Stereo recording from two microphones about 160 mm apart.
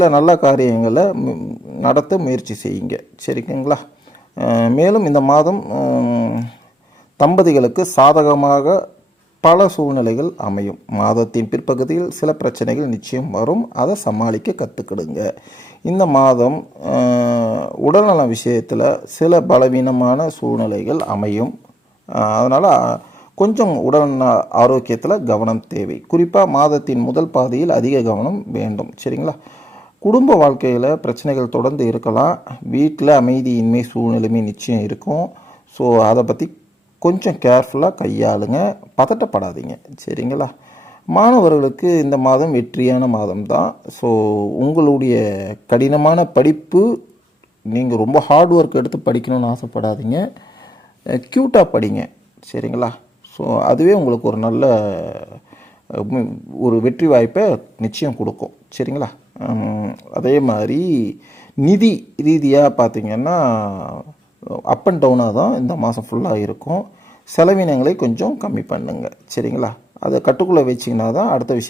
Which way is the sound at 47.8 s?
25° left (ahead or behind).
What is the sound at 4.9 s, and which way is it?
Speech, 50° left (ahead or behind).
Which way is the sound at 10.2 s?
50° left (ahead or behind).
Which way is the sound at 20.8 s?
40° left (ahead or behind).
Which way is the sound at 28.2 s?
30° left (ahead or behind).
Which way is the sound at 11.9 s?
55° left (ahead or behind).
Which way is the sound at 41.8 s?
25° left (ahead or behind).